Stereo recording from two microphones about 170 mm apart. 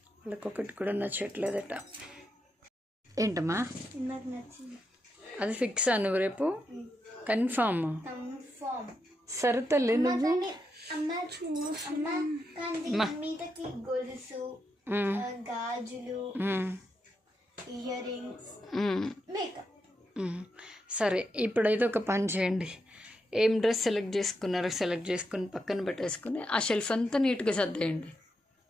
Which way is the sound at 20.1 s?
5° right (ahead or behind).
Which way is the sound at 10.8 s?
70° right (ahead or behind).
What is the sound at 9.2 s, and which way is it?
Speech, 15° right (ahead or behind).